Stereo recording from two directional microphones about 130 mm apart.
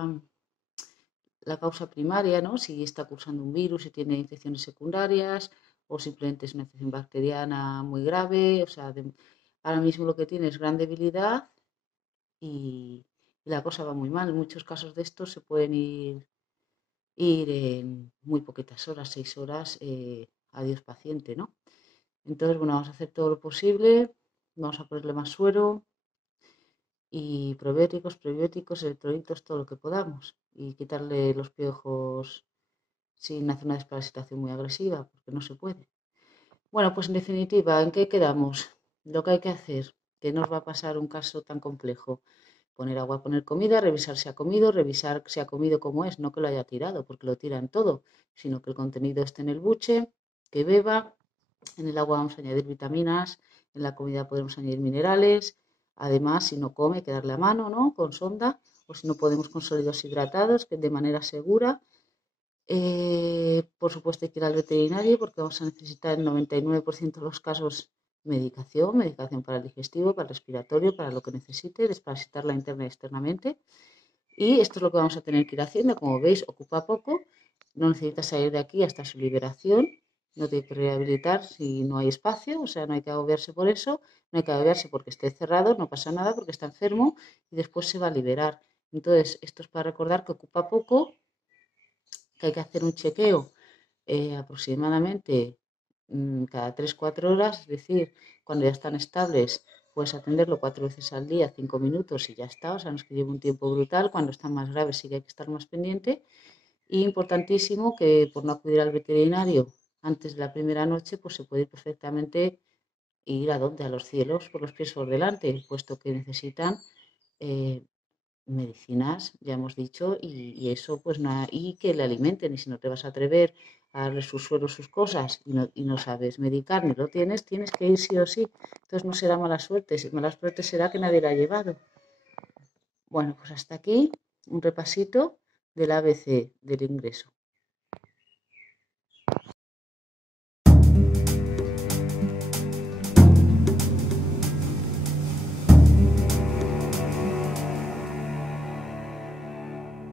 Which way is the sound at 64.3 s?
25° left (ahead or behind).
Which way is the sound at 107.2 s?
20° left (ahead or behind).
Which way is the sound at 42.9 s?
25° left (ahead or behind).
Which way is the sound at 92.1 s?
20° left (ahead or behind).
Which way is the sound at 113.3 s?
40° left (ahead or behind).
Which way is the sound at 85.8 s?
25° left (ahead or behind).